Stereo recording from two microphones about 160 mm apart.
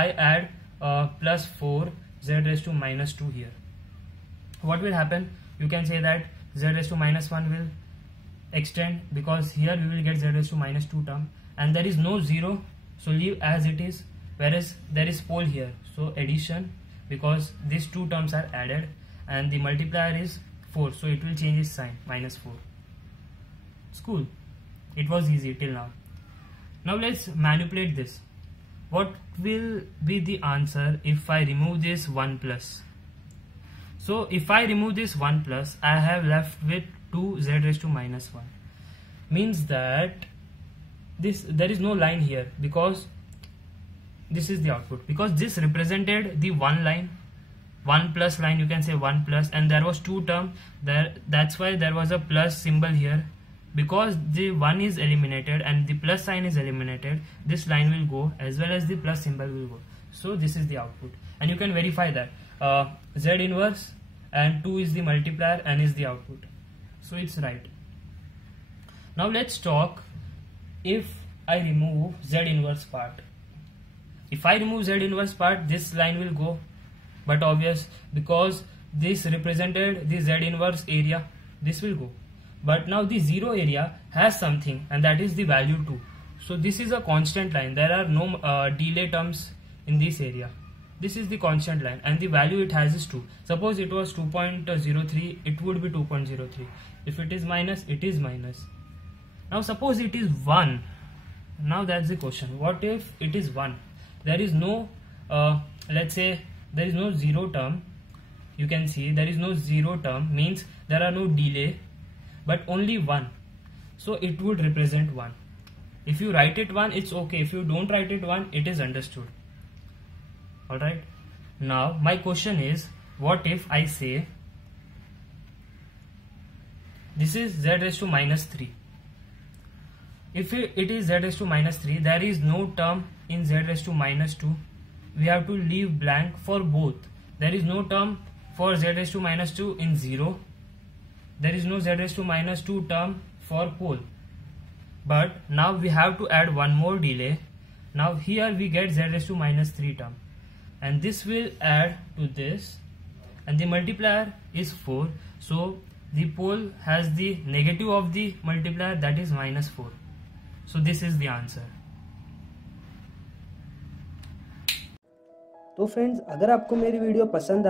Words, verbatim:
I add uh, plus four z raised to minus two here, what will happen? You can say that z raised to minus one will extend, because here we will get z raised to minus two term, and there is no zero, so leave as it is, whereas there is pole here, so addition, because these two terms are added, and the multiplier is four, so it will change its sign, minus four. It's cool. It was easy till now. Now let's manipulate this. What will be the answer if I remove this one plus? So if I remove this one plus, I have left with two z raised to minus one. Means that this there is no line here, because this is the output, because this represented the one line, one plus line, you can say one plus, and there was two term there, that's why there was a plus symbol here. Because the one is eliminated and the plus sign is eliminated, this line will go as well as the plus symbol will go. So this is the output, and you can verify that uh, z inverse and two is the multiplier and is the output, so it's right. Now let's talk if I remove z inverse part. If I remove z inverse part, this line will go, but obvious, because this represented the z inverse area, this will go. But now the zero area has something, and that is the value two. So this is a constant line. There are no uh, delay terms in this area. This is the constant line, and the value it has is two. Suppose it was two point zero three, it would be two point zero three. If it is minus, it is minus. Now suppose it is one. Now that's the question. What if it is one? There is no, uh, let's say there is no zero term. You can see there is no zero term, means there are no delay, but only one, so it would represent one. If you write it one, it's okay. If you don't write it one, it is understood. Alright, now my question is, what if I say this is z raised to minus three? If it is z raised to minus three, there is no term in z raised to minus two. We have to leave blank for both. There is no term for z raised to minus two in zero. There is no z raised to minus two term for pole. But now we have to add one more delay. Now here we get z raised to minus three term, and this will add to this, and the multiplier is four. So the pole has the negative of the multiplier, that is minus four. So this is the answer. तो friends, अगर आपको मेरी video पसंद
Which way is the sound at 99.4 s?
20° right (ahead or behind).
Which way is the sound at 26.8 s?
10° right (ahead or behind).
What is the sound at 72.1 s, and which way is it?
Speech, 45° right (ahead or behind).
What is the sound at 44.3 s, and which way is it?
A man's voice, 30° right (ahead or behind).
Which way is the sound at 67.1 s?
20° right (ahead or behind).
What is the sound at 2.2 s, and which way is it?
Speech, 30° right (ahead or behind).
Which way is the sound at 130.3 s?
25° right (ahead or behind).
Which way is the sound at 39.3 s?
30° right (ahead or behind).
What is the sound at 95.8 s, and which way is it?
Speech, 40° right (ahead or behind).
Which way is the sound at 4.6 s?
20° right (ahead or behind).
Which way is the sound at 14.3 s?
25° right (ahead or behind).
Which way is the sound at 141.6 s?
30° right (ahead or behind).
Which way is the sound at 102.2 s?
35° right (ahead or behind).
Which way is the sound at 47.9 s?
5° right (ahead or behind).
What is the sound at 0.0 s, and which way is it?
Speech, 30° right (ahead or behind).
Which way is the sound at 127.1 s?
40° right (ahead or behind).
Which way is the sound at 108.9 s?
35° right (ahead or behind).